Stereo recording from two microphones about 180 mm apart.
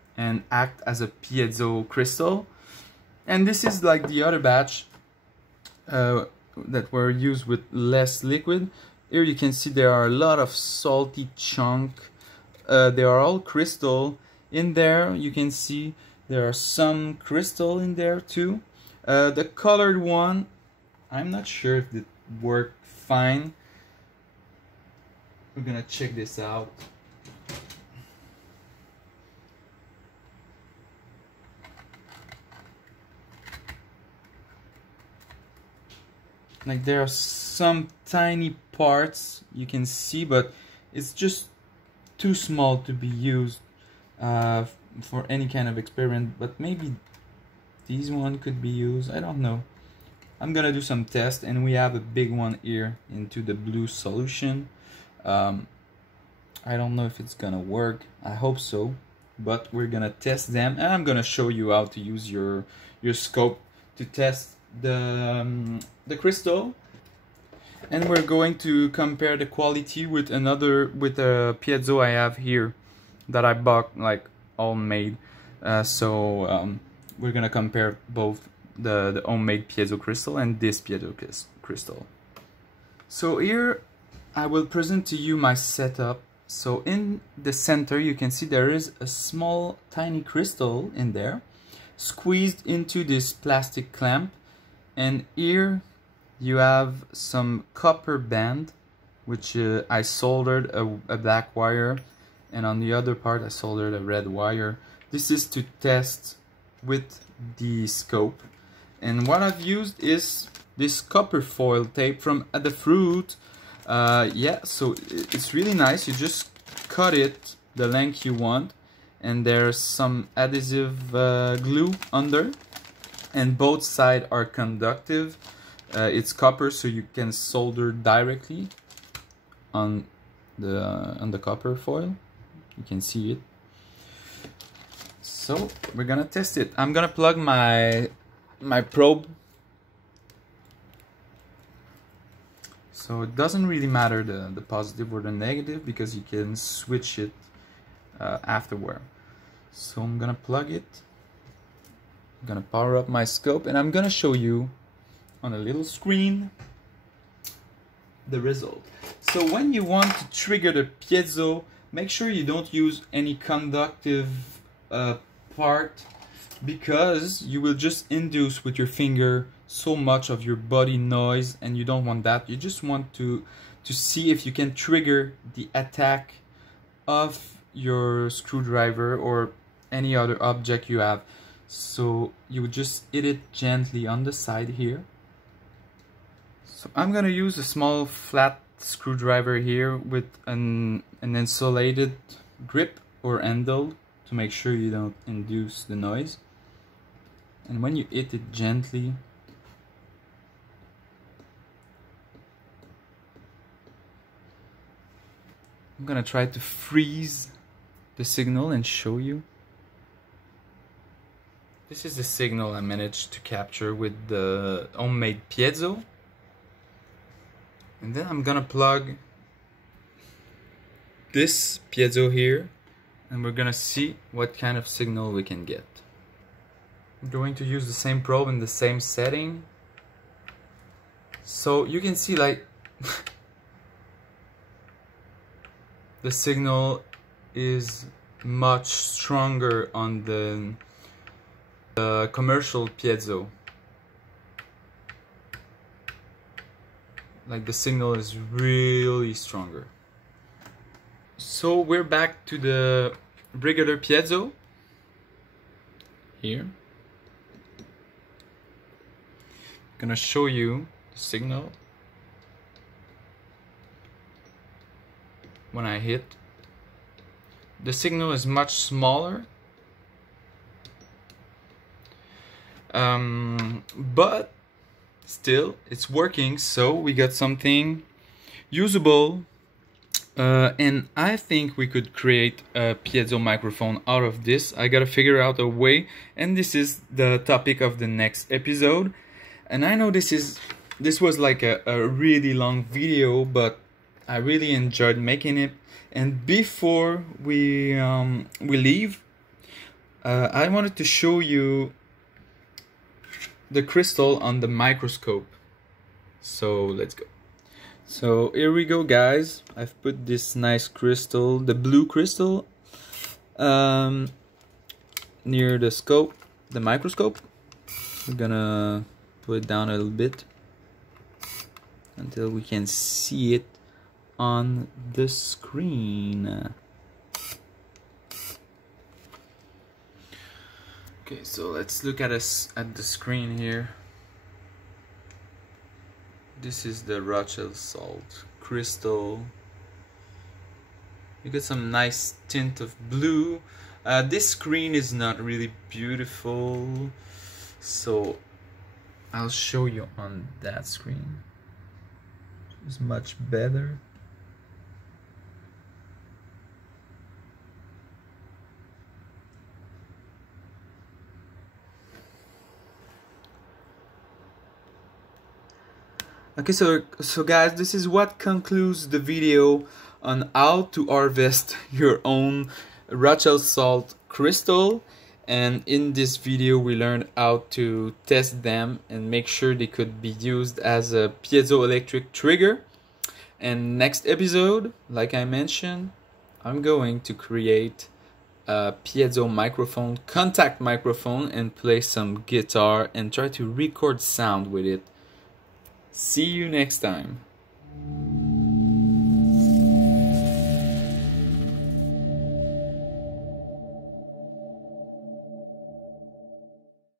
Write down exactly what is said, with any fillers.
and act as a piezo crystal. And this is like the other batch uh, that were used with less liquid. Here you can see there are a lot of salty chunk. Uh, they are all crystal. In there you can see there are some crystal in there too. Uh, the colored one, I'm not sure if it worked fine. We're gonna check this out. Like there are some tiny parts you can see, but it's just too small to be used uh, for any kind of experiment. But maybe these one could be used, I don't know. I'm gonna do some tests, and we have a big one here into the blue solution. Um, I don't know if it's gonna work, I hope so, but we're gonna test them, and I'm gonna show you how to use your your scope to test the um, the crystal. And we're going to compare the quality with another with a piezo I have here that I bought like all made. Uh, so um, we're gonna compare both the the homemade piezo crystal and this piezo crystal. So here I will present to you my setup. So in the center you can see there is a small tiny crystal in there squeezed into this plastic clamp, and here you have some copper band which uh, I soldered a, a black wire, and on the other part I soldered a red wire. This is to test with the scope, and what I've used is this copper foil tape from Adafruit. Uh, yeah, so it's really nice. You just cut it the length you want, and there's some adhesive uh, glue under, and both sides are conductive. Uh, it's copper, so you can solder directly on the uh, on the copper foil. You can see it. So we're gonna test it. I'm gonna plug my my probe. So it doesn't really matter the, the positive or the negative, because you can switch it uh, afterward. So I'm gonna plug it. I'm gonna power up my scope, and I'm gonna show you on a little screen the result. So when you want to trigger the piezo, make sure you don't use any conductive uh, part, because you will just induce with your finger so much of your body noise, and you don't want that. You just want to to see if you can trigger the attack of your screwdriver or any other object you have. So you would just hit it gently on the side here. So I'm gonna use a small flat screwdriver here with an, an insulated grip or handle to make sure you don't induce the noise. And when you hit it gently, I'm gonna try to freeze the signal and show you. This is the signal I managed to capture with the homemade piezo. And then I'm gonna plug this piezo here, and we're gonna see what kind of signal we can get. I'm going to use the same probe in the same setting. So you can see like the signal is much stronger on the, the commercial piezo. Like the signal is really stronger. So we're back to the regular piezo here. I'm gonna show you the signal when I hit. The signal is much smaller, um, but still it's working, so we got something usable, uh, and I think we could create a piezo microphone out of this. I gotta figure out a way, and this is the topic of the next episode. And I know this is this was like a, a really long video, but I really enjoyed making it. And before we um, we leave, uh, I wanted to show you the crystal on the microscope. So let's go. So here we go, guys. I've put this nice crystal, the blue crystal, um, near the scope, the microscope. We're gonna put it down a little bit until we can see it on the screen. Okay, so let's look at us at the screen here. This is the Rothschild salt crystal. You get some nice tint of blue. Uh, this screen is not really beautiful, so I'll show you on that screen. It's much better. Okay, so so guys, this is what concludes the video on how to harvest your own Rothschild salt crystal. And in this video we learned how to test them and make sure they could be used as a piezoelectric trigger. And next episode, like I mentioned, I'm going to create a piezo microphone, contact microphone, and play some guitar and try to record sound with it. See you next time.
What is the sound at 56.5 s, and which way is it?
Speech, 30° left (ahead or behind).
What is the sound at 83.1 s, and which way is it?
Speech, 15° left (ahead or behind).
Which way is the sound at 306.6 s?
10° left (ahead or behind).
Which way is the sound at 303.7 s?
20° left (ahead or behind).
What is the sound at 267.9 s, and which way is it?
Speech, 10° left (ahead or behind).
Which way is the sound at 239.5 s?
15° left (ahead or behind).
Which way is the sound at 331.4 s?
Centre (ahead or behind).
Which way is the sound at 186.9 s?
Centre (ahead or behind).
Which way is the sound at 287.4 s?
10° left (ahead or behind).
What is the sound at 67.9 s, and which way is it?
Speech, 25° left (ahead or behind).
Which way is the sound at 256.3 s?
5° left (ahead or behind).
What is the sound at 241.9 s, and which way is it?
Speech, 15° left (ahead or behind).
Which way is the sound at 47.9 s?
30° left (ahead or behind).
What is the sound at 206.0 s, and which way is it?
Speech, 5° left (ahead or behind).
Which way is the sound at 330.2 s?
Centre (ahead or behind).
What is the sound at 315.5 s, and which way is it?
Speech, 5° left (ahead or behind).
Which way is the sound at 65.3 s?
30° left (ahead or behind).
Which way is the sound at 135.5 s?
20° left (ahead or behind).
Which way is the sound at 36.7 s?
35° left (ahead or behind).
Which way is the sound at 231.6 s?
15° left (ahead or behind).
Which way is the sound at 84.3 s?
30° left (ahead or behind).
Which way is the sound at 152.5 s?
25° left (ahead or behind).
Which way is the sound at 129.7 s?
25° left (ahead or behind).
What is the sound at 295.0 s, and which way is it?
Speech, 15° left (ahead or behind).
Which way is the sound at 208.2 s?
5° right (ahead or behind).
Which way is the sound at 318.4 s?
5° left (ahead or behind).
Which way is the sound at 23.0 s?
25° left (ahead or behind).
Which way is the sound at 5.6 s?
20° left (ahead or behind).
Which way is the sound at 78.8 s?
15° left (ahead or behind).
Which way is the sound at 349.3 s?
5° left (ahead or behind).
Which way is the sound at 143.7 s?
20° left (ahead or behind).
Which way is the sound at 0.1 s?
20° left (ahead or behind).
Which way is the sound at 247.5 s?
15° left (ahead or behind).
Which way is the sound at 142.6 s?
15° left (ahead or behind).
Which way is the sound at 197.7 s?
30° left (ahead or behind).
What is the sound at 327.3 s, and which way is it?
Camera, centre (ahead or behind).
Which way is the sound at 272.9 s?
10° left (ahead or behind).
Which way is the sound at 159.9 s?
20° left (ahead or behind).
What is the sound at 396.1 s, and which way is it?
Speech, 10° right (ahead or behind).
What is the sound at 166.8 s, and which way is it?
Speech, 40° left (ahead or behind).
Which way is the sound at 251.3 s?
5° left (ahead or behind).